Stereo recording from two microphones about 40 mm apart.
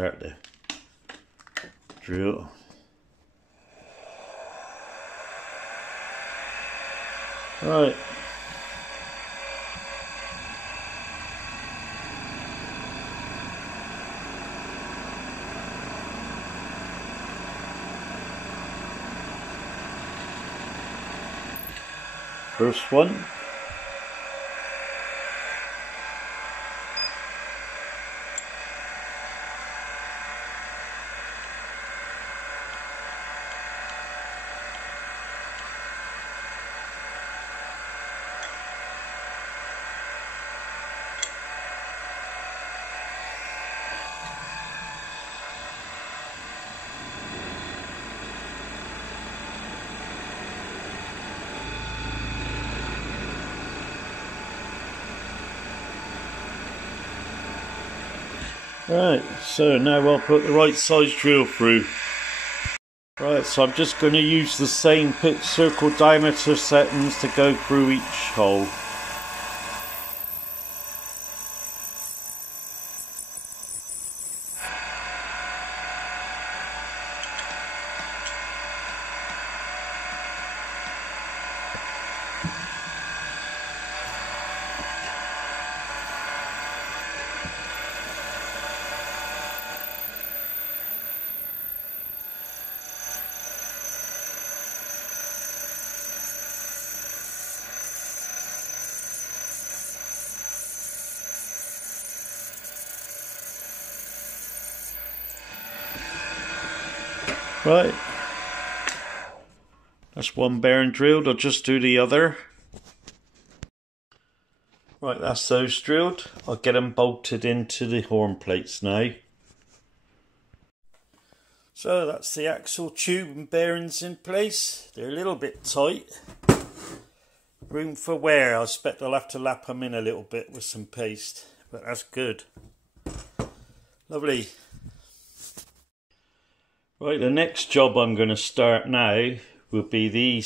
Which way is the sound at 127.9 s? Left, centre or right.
Centre.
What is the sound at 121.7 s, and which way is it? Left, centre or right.
Speech, centre.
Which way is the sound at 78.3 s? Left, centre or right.
Left.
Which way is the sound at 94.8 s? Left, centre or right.
Centre.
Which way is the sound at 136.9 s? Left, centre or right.
Centre.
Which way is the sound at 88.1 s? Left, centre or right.
Left.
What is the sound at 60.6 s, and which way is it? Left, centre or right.
Speech, centre.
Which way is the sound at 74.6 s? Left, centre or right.
Left.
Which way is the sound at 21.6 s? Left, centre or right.
Left.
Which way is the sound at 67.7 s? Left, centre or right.
Centre.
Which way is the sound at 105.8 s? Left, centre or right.
Left.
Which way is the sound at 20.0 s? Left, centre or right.
Left.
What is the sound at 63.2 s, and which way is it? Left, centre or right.
Speech, centre.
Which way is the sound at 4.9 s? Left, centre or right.
Left.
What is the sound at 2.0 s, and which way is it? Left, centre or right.
Speech, centre.